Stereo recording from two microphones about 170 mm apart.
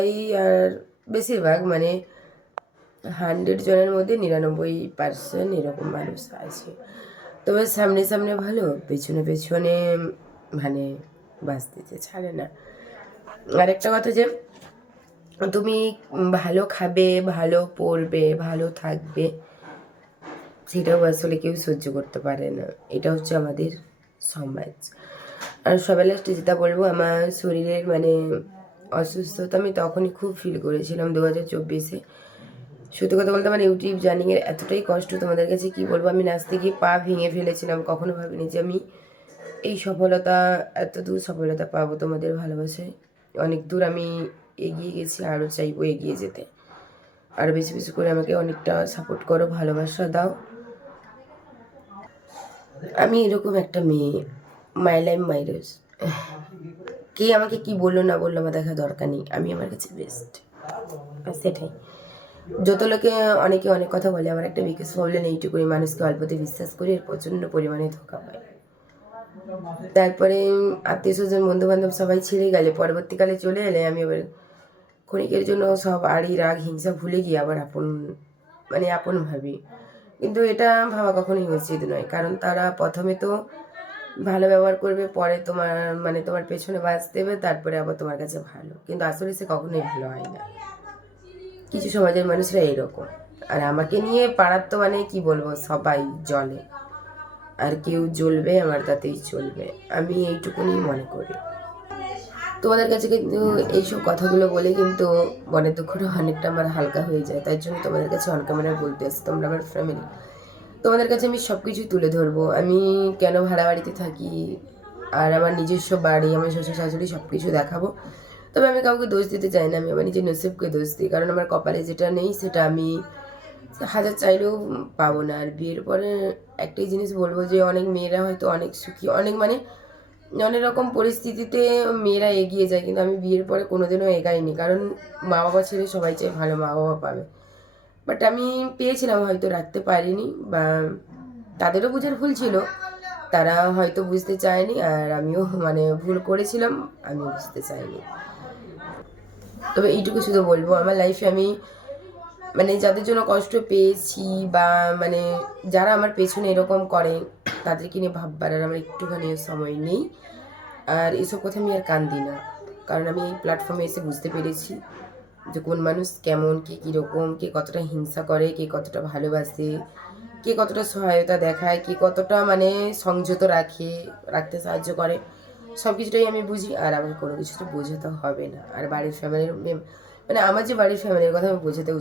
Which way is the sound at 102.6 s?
25° right (ahead or behind).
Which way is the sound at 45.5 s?
15° right (ahead or behind).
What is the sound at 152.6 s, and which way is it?
Speech, 25° right (ahead or behind).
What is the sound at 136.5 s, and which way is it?
Speech, 25° right (ahead or behind).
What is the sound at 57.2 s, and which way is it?
Speech, 15° right (ahead or behind).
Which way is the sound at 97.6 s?
15° right (ahead or behind).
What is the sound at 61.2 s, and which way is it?
Speech, 15° right (ahead or behind).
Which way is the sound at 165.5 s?
25° right (ahead or behind).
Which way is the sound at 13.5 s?
20° right (ahead or behind).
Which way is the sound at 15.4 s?
15° right (ahead or behind).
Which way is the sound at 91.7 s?
15° right (ahead or behind).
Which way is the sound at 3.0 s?
20° right (ahead or behind).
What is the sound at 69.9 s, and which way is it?
Speech, 15° right (ahead or behind).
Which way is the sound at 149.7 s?
20° right (ahead or behind).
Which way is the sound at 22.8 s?
15° right (ahead or behind).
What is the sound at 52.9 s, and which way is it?
Speech, 20° right (ahead or behind).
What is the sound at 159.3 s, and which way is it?
Speech, 20° right (ahead or behind).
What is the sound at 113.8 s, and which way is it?
A woman's voice, 20° right (ahead or behind).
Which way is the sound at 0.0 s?
15° right (ahead or behind).